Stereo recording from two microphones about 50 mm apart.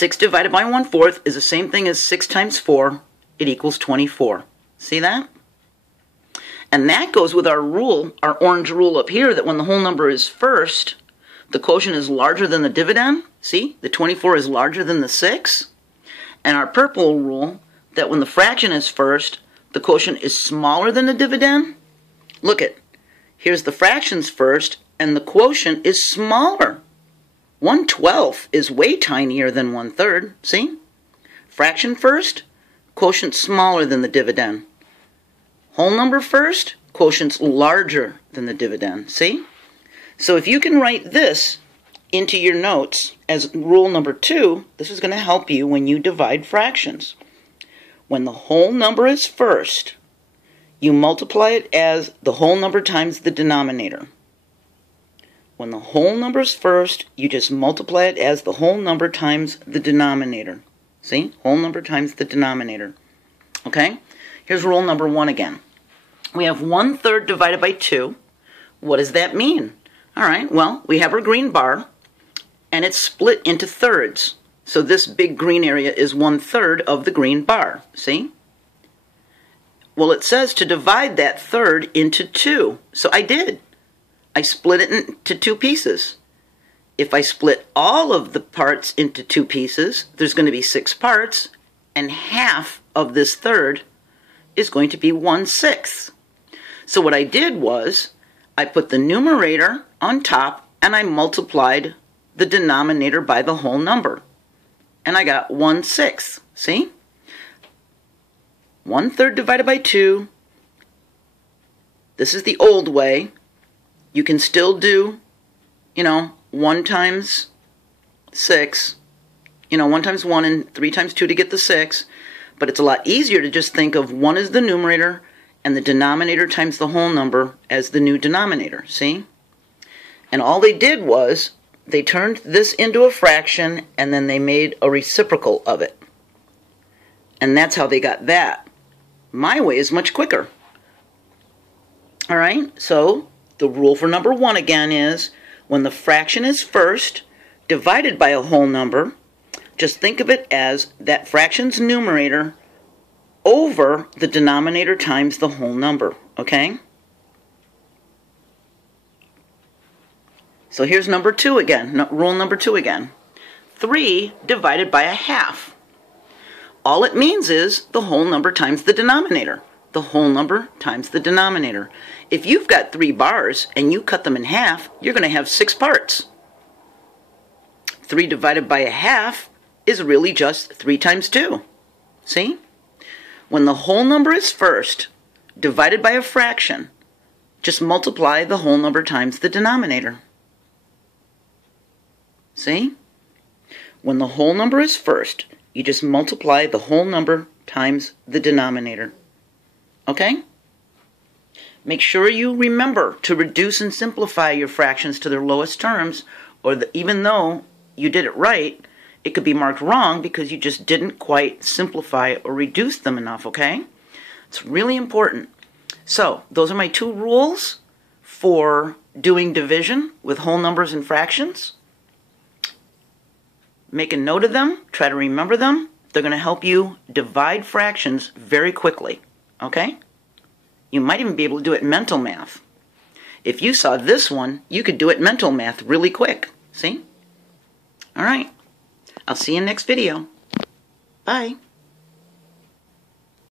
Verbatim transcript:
six divided by one fourth is the same thing as six times four. It equals twenty-four. See that? And that goes with our rule, our orange rule up here, that when the whole number is first, the quotient is larger than the dividend. See? The twenty-four is larger than the six. And our purple rule, that when the fraction is first, the quotient is smaller than the dividend. Look at, here's the fractions first, and the quotient is smaller. one twelfth is way tinier than one third. See? Fraction first, quotient smaller than the dividend. Whole number first, quotient's larger than the dividend. See? So if you can write this into your notes as rule number two, this is going to help you when you divide fractions. When the whole number is first, you multiply it as the whole number times the denominator. When the whole number is first, you just multiply it as the whole number times the denominator. See? Whole number times the denominator. Okay? Here's rule number one again. We have one third divided by two. What does that mean? All right, well, we have our green bar, and it's split into thirds. So this big green area is one third of the green bar. See? Well, it says to divide that third into two. So I did. I split it into two pieces. If I split all of the parts into two pieces, there's going to be six parts, and half of this third is going to be one sixth. So what I did was, I put the numerator on top, and I multiplied the denominator by the whole number. And I got one sixth. See? one third divided by two. This is the old way. You can still do, you know, one times six. You know, one times one and three times two to get the six. But it's a lot easier to just think of one as the numerator and the denominator times the whole number as the new denominator. See? And all they did was they turned this into a fraction, and then they made a reciprocal of it. And that's how they got that. My way is much quicker. All right? So the rule for number one again is when the fraction is first divided by a whole number, just think of it as that fraction's numerator over the denominator times the whole number. Okay? So here's number two again, no, rule number two again. three divided by a half. All it means is the whole number times the denominator. The whole number times the denominator. If you've got three bars and you cut them in half, you're going to have six parts. three divided by a half is really just three times two. See? When the whole number is first divided by a fraction, just multiply the whole number times the denominator. See? When the whole number is first, you just multiply the whole number times the denominator. Okay? Make sure you remember to reduce and simplify your fractions to their lowest terms, or the, even though you did it right, it could be marked wrong because you just didn't quite simplify or reduce them enough, okay? It's really important. So, those are my two rules for doing division with whole numbers and fractions. Make a note of them. Try to remember them. They're going to help you divide fractions very quickly. Okay? You might even be able to do it in mental math. If you saw this one, you could do it mental math really quick. See? All right. I'll see you in the next video. Bye.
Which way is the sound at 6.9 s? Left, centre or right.
Right.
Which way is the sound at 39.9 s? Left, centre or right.
Right.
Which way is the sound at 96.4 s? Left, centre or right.
Right.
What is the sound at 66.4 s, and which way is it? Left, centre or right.
Speech, right.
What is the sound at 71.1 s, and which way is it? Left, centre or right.
Speech, right.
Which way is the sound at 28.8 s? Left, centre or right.
Right.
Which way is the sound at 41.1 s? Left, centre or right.
Right.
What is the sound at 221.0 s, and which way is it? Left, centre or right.
Speech, right.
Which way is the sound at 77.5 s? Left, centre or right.
Right.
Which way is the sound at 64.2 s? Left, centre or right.
Right.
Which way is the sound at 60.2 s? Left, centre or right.
Right.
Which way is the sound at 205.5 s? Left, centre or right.
Right.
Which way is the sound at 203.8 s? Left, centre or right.
Right.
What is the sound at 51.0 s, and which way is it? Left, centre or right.
Speech, right.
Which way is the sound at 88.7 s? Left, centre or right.
Right.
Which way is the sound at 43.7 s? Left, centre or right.
Right.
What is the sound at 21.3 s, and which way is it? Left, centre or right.
Speech, right.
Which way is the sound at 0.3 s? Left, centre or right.
Right.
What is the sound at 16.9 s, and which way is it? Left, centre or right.
Speech, right.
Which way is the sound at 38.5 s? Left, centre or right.
Right.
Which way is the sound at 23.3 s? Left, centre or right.
Right.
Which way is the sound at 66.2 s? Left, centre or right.
Right.